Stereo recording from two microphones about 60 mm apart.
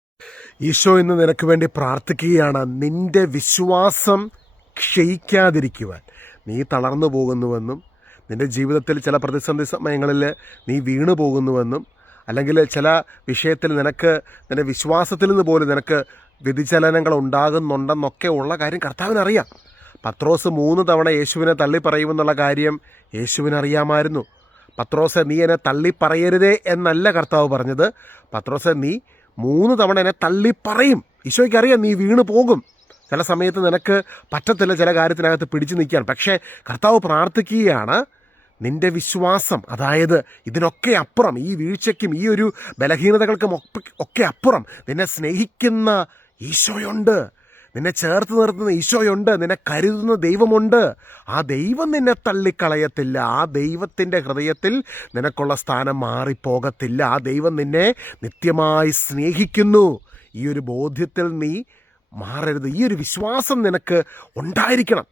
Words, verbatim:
ഈശോ ഇന്ന് നിനക്ക് വേണ്ടി പ്രാർത്ഥിക്കുകയാണ്. നിന്റെ വിശ്വാസം ക്ഷയിക്കാതിരിക്കുവാൻ. നീ തളർന്നു പോകുന്നുവെന്നും നിന്റെ ജീവിതത്തിൽ ചില പ്രതിസന്ധി സമയങ്ങളിൽ നീ വീണു പോകുന്നുവെന്നും അല്ലെങ്കിൽ ചില വിഷയത്തിൽ നിനക്ക് നിന്റെ വിശ്വാസത്തിൽ നിന്ന് പോലും നിനക്ക് വ്യതിചലനങ്ങൾ ഉണ്ടാകുന്നുണ്ടെന്നൊക്കെ ഉള്ള കാര്യം കർത്താവിനറിയാം. പത്രോസ് മൂന്ന് തവണ യേശുവിനെ തള്ളി പറയുമെന്നുള്ള കാര്യം യേശുവിനറിയാമായിരുന്നു. പത്രോസ് നീ എന്നെ തള്ളിപ്പറയരുതേ എന്നല്ല കർത്താവ് പറഞ്ഞത്. പത്രോസ് നീ മൂന്ന് തവണ എന്നെ തള്ളിപ്പറയും. ഈശോയ്ക്കറിയാം നീ വീണു പോകും. ചില സമയത്ത് നിനക്ക് പറ്റത്തില്ല ചില കാര്യത്തിനകത്ത് പിടിച്ചു നിൽക്കാൻ. പക്ഷേ കർത്താവ് പ്രാർത്ഥിക്കുകയാണ്, നിന്റെ വിശ്വാസം, അതായത് ഇതിനൊക്കെ അപ്പുറം, ഈ വീഴ്ചയ്ക്കും ഈ ഒരു ബലഹീനതകൾക്കും ഒക്കെ അപ്പുറം നിന്നെ സ്നേഹിക്കുന്ന ഈശോയുണ്ട്, നിന്നെ ചേർത്ത് നിർത്തുന്ന ഈശോയുണ്ട്, നിന്നെ കരുതുന്ന ദൈവമുണ്ട്. ആ ദൈവം നിന്നെ തള്ളിക്കളയത്തില്ല. ആ ദൈവത്തിൻ്റെ ഹൃദയത്തിൽ നിനക്കുള്ള സ്ഥാനം മാറിപ്പോകത്തില്ല. ആ ദൈവം നിന്നെ നിത്യമായി സ്നേഹിക്കുന്നു. ഈ ഒരു ബോധ്യത്തിൽ നീ മാറരുത്. ഈ ഒരു വിശ്വാസം നിനക്ക് ഉണ്ടായിരിക്കണം.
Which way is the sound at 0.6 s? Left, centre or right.
Left.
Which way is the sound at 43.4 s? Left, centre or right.
Left.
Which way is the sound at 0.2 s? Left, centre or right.
Centre.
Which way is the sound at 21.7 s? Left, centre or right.
Left.